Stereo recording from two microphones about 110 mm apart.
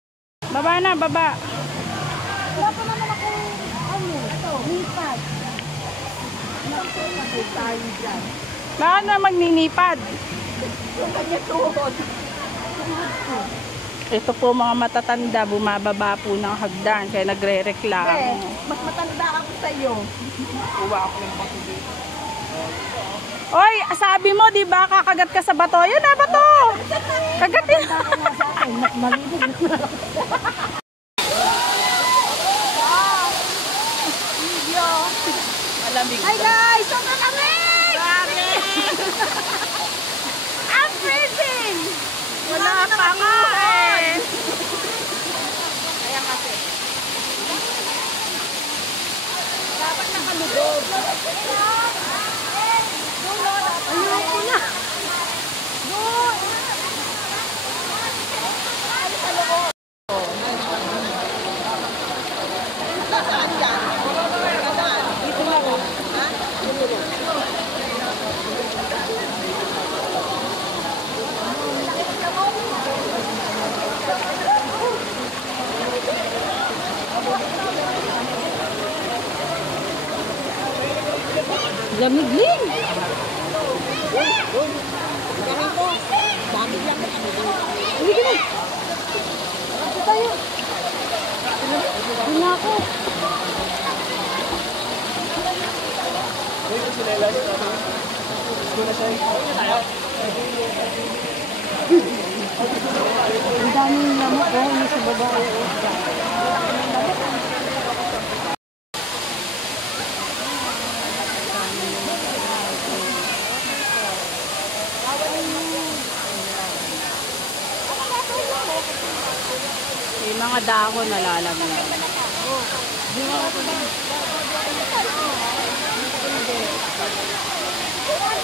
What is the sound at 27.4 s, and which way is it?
Speech, 15° left (ahead or behind).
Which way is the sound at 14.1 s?
15° right (ahead or behind).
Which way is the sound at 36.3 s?
30° right (ahead or behind).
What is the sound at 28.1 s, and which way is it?
Speech, 5° right (ahead or behind).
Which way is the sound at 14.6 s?
35° right (ahead or behind).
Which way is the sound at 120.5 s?
20° left (ahead or behind).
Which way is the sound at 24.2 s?
40° right (ahead or behind).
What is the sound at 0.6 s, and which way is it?
Speech, 15° left (ahead or behind).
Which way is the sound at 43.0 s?
10° right (ahead or behind).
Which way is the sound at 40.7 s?
10° left (ahead or behind).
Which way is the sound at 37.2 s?
20° right (ahead or behind).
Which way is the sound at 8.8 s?
10° right (ahead or behind).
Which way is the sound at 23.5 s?
10° right (ahead or behind).